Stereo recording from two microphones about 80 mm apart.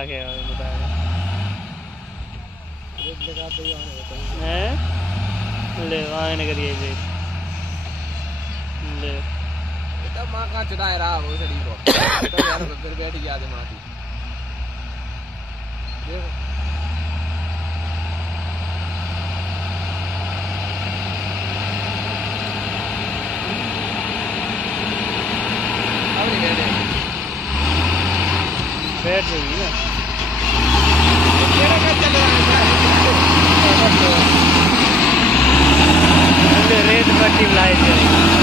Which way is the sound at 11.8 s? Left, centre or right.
Centre.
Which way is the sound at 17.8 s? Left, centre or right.
Centre.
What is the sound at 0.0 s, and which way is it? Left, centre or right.
Speech, centre.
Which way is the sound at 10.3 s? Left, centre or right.
Right.